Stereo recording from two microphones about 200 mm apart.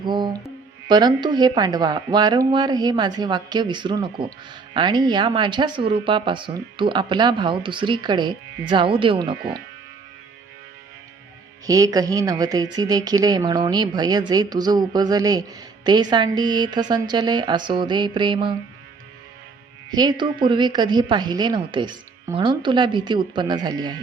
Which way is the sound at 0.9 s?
20° right (ahead or behind).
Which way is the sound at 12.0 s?
15° right (ahead or behind).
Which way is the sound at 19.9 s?
20° right (ahead or behind).